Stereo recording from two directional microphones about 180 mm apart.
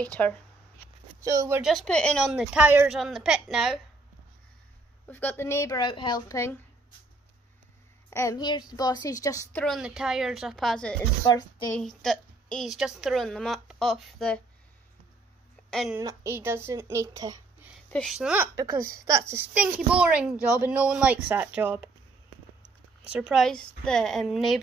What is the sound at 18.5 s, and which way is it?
A child's voice, 20° right (ahead or behind).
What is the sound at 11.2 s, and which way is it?
A woman's voice, 25° left (ahead or behind).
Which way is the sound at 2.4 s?
10° right (ahead or behind).